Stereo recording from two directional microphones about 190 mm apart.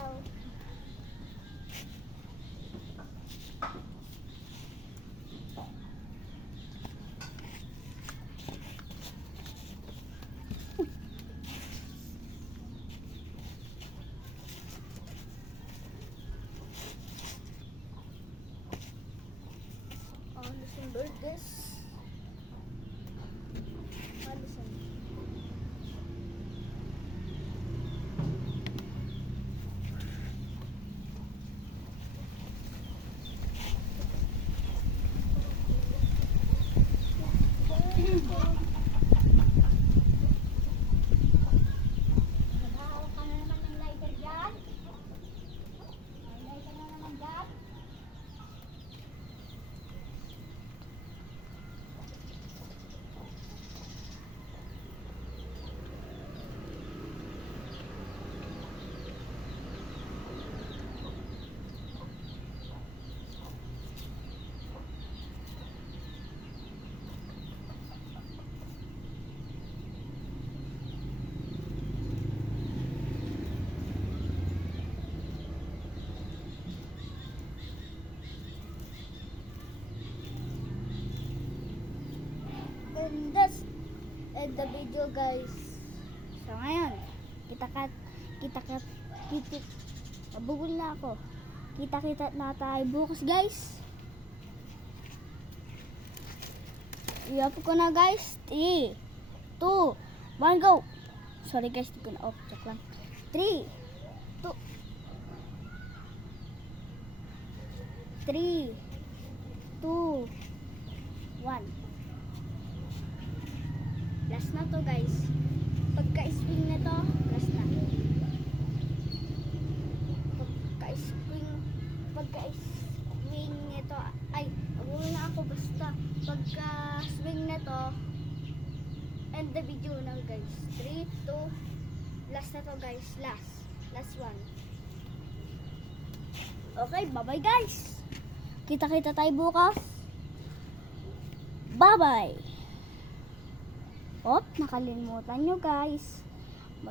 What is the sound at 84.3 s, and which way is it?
Child singing, 20° left (ahead or behind).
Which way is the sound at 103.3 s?
15° right (ahead or behind).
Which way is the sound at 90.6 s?
15° right (ahead or behind).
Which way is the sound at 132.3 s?
Centre (ahead or behind).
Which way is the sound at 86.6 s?
10° right (ahead or behind).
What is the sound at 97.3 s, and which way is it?
A child's voice, 20° right (ahead or behind).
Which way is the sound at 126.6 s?
Centre (ahead or behind).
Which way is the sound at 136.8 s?
5° right (ahead or behind).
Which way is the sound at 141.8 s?
25° right (ahead or behind).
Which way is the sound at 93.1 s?
20° right (ahead or behind).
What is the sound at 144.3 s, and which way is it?
A woman's voice, 20° right (ahead or behind).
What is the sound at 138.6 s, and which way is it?
A woman's voice, 25° right (ahead or behind).